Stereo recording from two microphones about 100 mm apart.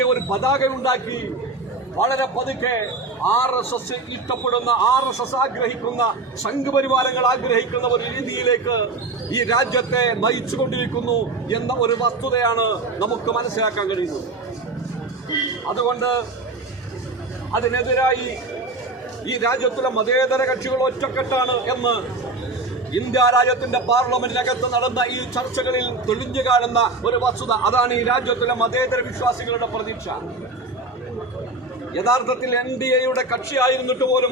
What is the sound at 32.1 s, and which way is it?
A man's voice, 35° left (ahead or behind).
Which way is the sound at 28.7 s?
30° left (ahead or behind).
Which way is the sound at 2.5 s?
25° left (ahead or behind).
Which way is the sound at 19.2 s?
35° left (ahead or behind).